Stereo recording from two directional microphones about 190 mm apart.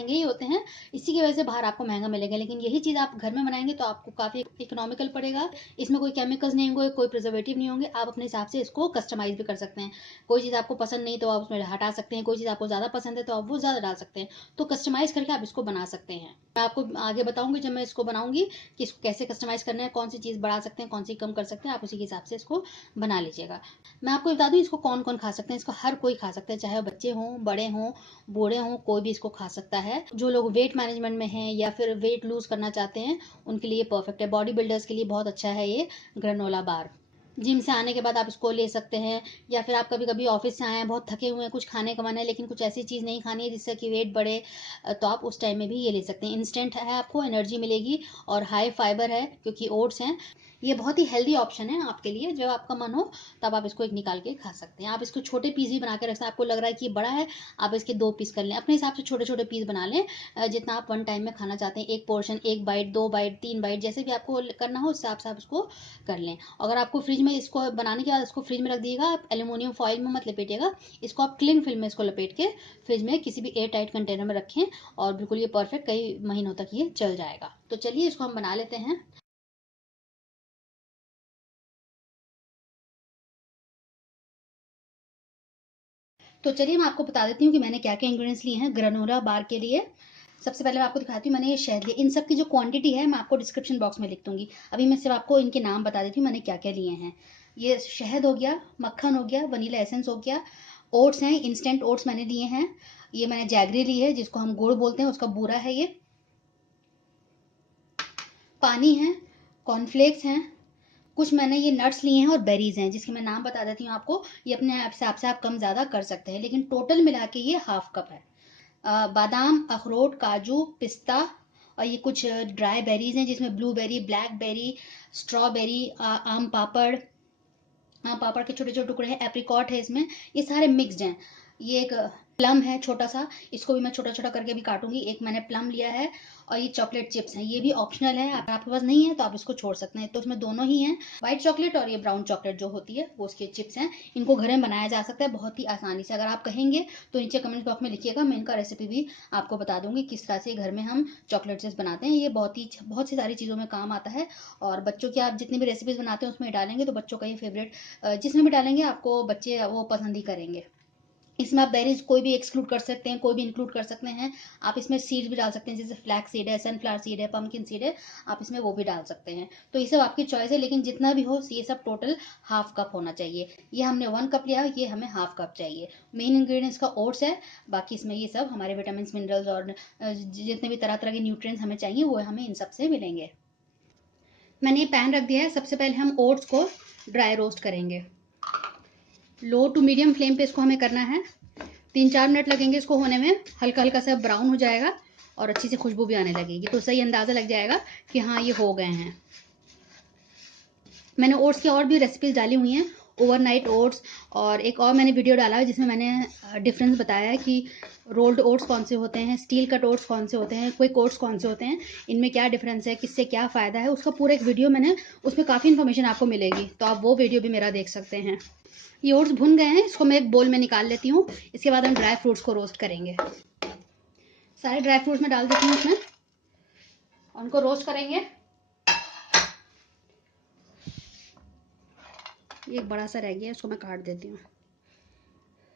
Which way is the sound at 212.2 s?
40° right (ahead or behind).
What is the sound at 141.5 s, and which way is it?
A woman's voice, 50° left (ahead or behind).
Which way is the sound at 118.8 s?
50° left (ahead or behind).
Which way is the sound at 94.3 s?
45° left (ahead or behind).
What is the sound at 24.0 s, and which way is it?
Speech, 30° left (ahead or behind).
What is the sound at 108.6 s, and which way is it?
A woman's voice, 45° left (ahead or behind).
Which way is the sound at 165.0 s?
45° left (ahead or behind).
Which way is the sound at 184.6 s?
35° right (ahead or behind).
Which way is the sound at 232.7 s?
50° right (ahead or behind).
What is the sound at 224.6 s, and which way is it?
Speech, 45° right (ahead or behind).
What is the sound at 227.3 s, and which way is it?
A woman's voice, 20° right (ahead or behind).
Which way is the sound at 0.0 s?
25° left (ahead or behind).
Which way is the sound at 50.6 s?
15° left (ahead or behind).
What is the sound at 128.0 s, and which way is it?
Speech, 50° left (ahead or behind).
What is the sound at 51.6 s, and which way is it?
A woman's voice, 35° left (ahead or behind).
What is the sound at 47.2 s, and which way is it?
A woman's voice, 30° left (ahead or behind).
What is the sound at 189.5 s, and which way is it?
A woman's voice, 45° right (ahead or behind).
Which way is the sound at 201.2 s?
45° right (ahead or behind).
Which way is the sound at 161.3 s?
45° left (ahead or behind).